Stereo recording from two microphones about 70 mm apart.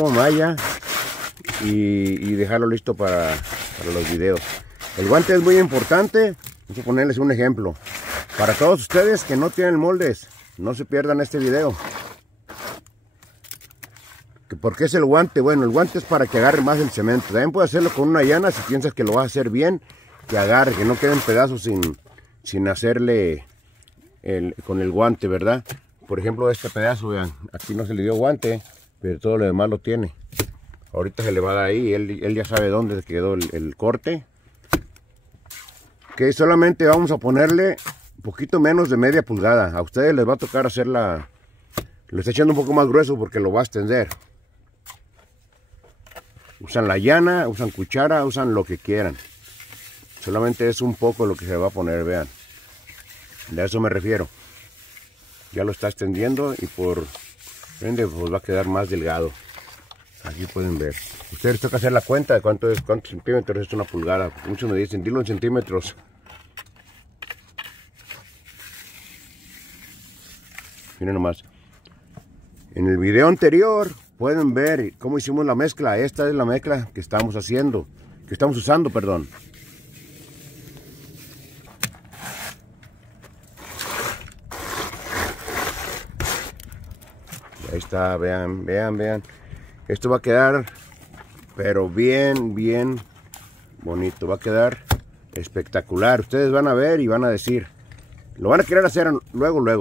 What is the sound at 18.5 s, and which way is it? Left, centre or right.
Speech, right.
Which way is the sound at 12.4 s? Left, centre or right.
Right.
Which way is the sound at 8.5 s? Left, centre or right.
Right.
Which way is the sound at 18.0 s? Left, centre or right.
Right.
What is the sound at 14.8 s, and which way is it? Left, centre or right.
Speech, right.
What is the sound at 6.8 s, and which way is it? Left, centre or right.
Speech, right.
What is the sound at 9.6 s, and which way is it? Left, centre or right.
Speech, right.